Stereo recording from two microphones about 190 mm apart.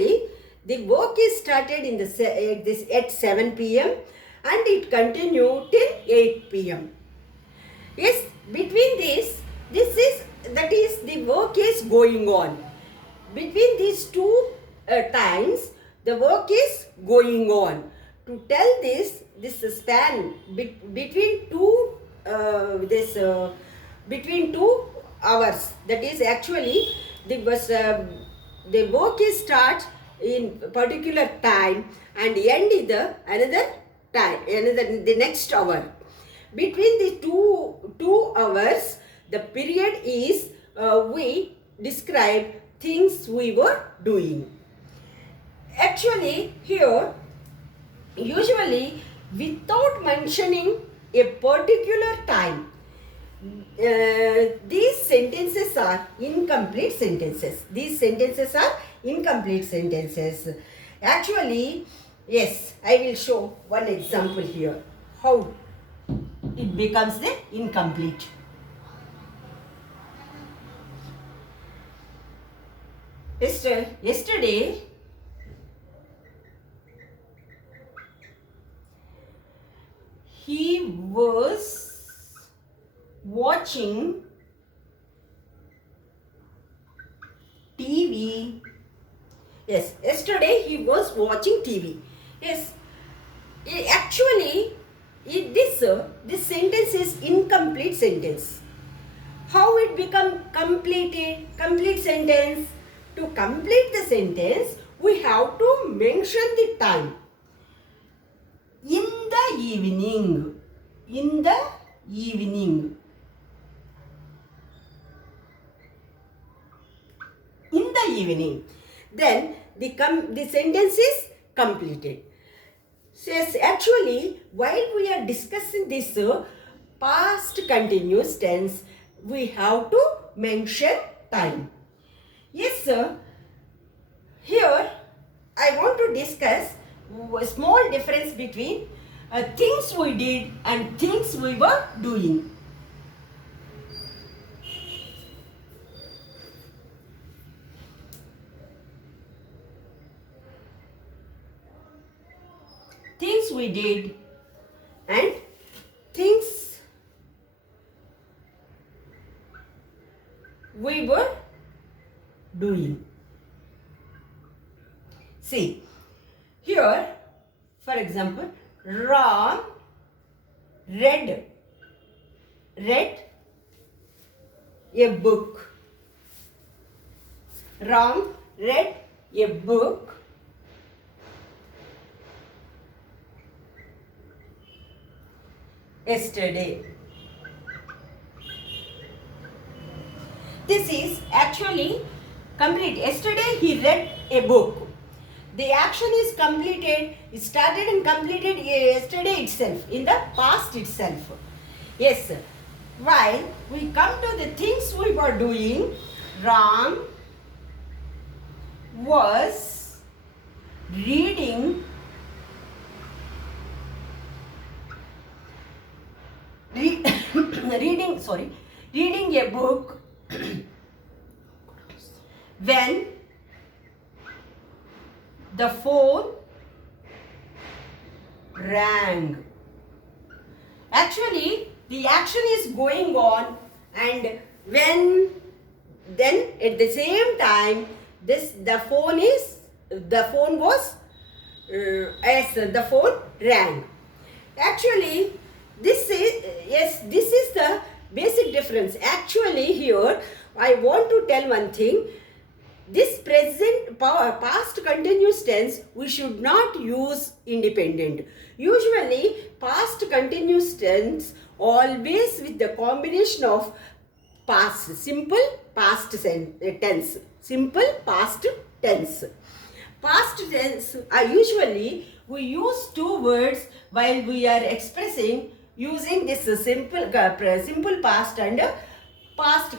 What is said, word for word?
The work is started in the at, this, at seven p m and it continued till eight p m Yes, between this, this is, that is, the work is going on. Between these two uh, times, the work is going on. To tell this, this span be, between two, uh, this, uh, between two hours, that is actually, the, uh, the work is start in particular time and end in the another time, another, the next hour. Between the two, two hours, the period is, uh, we describe things we were doing. Actually, here, usually, without mentioning a particular time, uh, these sentences are incomplete sentences. These sentences are incomplete sentences. Actually, yes, I will show one example here. How it becomes the incomplete. Yesterday, he was watching T V. Yes, yesterday he was watching T V. Yes, actually, it, this uh, this sentence is incomplete sentence. How it become completed? Complete sentence. To complete the sentence, we have to mention the time. In the evening. In the evening. In the evening. Then the, com the sentence is completed. So yes, actually, while we are discussing this uh, past continuous tense, we have to mention time. Yes, sir. Here, I want to discuss a small difference between uh, things we did and things we were doing. Things we did and things we were doing. See, here, for example, Ram read, read a book. Ram read a book. Yesterday. This is actually complete. Yesterday he read a book. The action is completed. It started and completed yesterday itself, in the past itself. Yes, sir. While we come to the things we were doing, Ram was reading re reading sorry reading a book when the phone rang. Actually, the action is going on, and when then at the same time this the phone is the phone was uh, as the phone rang. Actually, this is yes this is the basic difference. Actually, here I want to tell one thing. This present past continuous tense we should not use independent. Usually past continuous tense always with the combination of past, simple past tense, simple past tense. Past tense are usually we use two words while we are expressing using this simple, simple past and past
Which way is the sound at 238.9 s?
45° left (ahead or behind).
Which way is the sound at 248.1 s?
50° left (ahead or behind).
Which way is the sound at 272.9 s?
30° left (ahead or behind).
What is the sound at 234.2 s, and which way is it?
A man's voice, 60° left (ahead or behind).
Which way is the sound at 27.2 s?
55° left (ahead or behind).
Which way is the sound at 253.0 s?
55° left (ahead or behind).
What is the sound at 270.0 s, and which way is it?
A woman's voice, 60° left (ahead or behind).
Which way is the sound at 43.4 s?
50° left (ahead or behind).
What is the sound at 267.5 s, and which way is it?
A woman's voice, 50° left (ahead or behind).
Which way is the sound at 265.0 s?
50° left (ahead or behind).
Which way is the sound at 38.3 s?
55° left (ahead or behind).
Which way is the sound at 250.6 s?
50° left (ahead or behind).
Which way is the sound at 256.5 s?
55° left (ahead or behind).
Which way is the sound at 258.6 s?
50° left (ahead or behind).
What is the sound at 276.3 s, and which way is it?
A woman's voice, 45° left (ahead or behind).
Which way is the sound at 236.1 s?
50° left (ahead or behind).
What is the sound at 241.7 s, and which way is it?
A woman's voice, 50° left (ahead or behind).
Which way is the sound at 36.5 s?
50° left (ahead or behind).